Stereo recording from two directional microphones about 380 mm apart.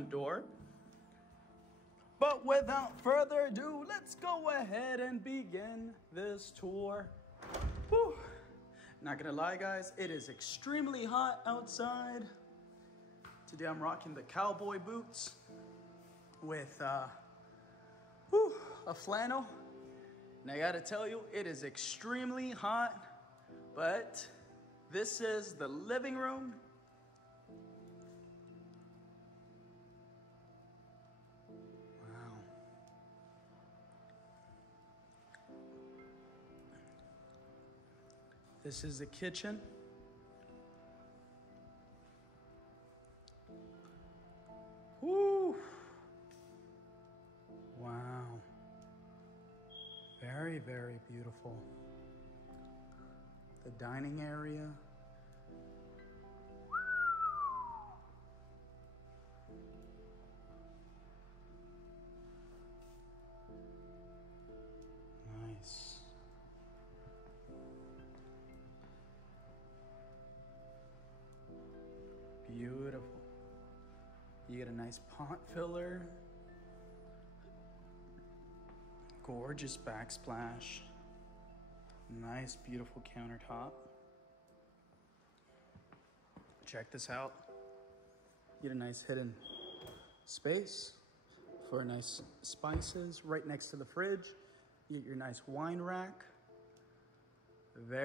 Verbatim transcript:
door. But without further ado, let's go ahead and begin this tour. Whew. Not gonna lie, guys, it is extremely hot outside. Today I'm rocking the cowboy boots with uh, whew, a flannel. And I gotta tell you, it is extremely hot, but this is the living room. Wow. This is the kitchen. Woo! Wow. Very, very beautiful. The dining area. Nice. Beautiful. You get a nice pot filler. Gorgeous backsplash. Nice, beautiful countertop. Check this out. Get a nice hidden space for nice spices right next to the fridge. You get your nice wine rack. Very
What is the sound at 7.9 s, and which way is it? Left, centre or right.
Speech, centre.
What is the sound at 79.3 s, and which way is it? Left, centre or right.
Speech, centre.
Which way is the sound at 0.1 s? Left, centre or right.
Centre.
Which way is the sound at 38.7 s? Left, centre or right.
Centre.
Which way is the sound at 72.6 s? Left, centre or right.
Centre.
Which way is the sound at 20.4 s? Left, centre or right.
Centre.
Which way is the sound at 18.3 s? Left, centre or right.
Centre.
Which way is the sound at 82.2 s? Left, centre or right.
Centre.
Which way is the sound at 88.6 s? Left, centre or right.
Centre.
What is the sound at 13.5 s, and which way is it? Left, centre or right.
Speech, centre.